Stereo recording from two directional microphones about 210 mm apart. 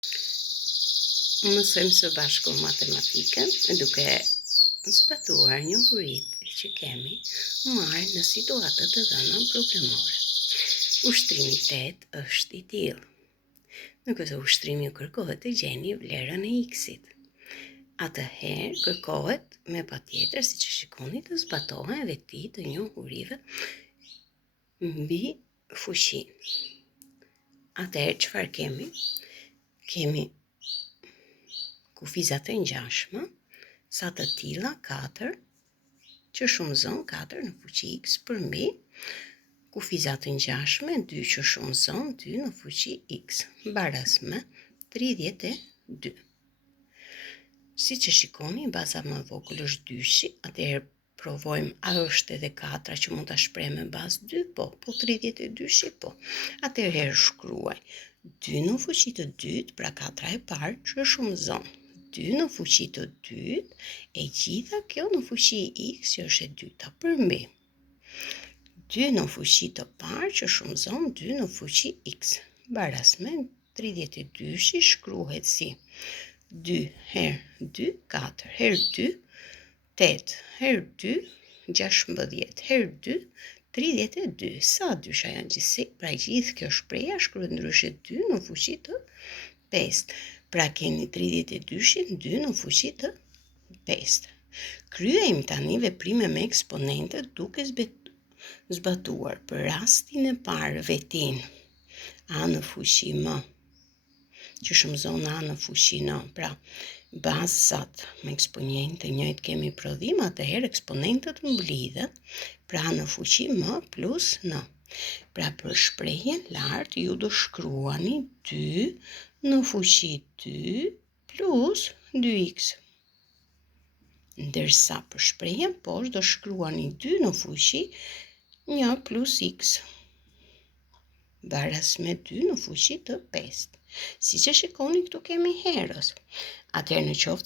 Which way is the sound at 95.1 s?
10° right (ahead or behind).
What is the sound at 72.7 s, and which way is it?
Speech, 5° right (ahead or behind).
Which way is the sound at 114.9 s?
15° right (ahead or behind).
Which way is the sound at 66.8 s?
5° right (ahead or behind).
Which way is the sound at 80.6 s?
5° right (ahead or behind).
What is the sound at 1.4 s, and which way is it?
Speech, centre (ahead or behind).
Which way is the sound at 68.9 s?
5° right (ahead or behind).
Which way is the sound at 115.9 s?
10° right (ahead or behind).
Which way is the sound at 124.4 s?
10° right (ahead or behind).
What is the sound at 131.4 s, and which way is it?
Speech, 15° right (ahead or behind).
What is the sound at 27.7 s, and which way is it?
Speech, 5° right (ahead or behind).